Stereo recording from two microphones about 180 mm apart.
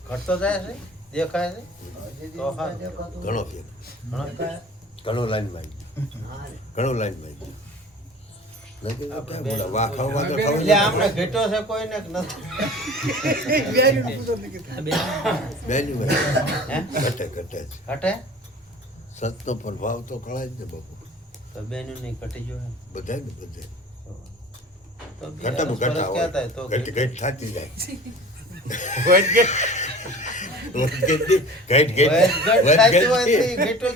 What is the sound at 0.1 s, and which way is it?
Speech, 5° left (ahead or behind).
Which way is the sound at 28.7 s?
40° left (ahead or behind).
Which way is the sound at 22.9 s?
45° left (ahead or behind).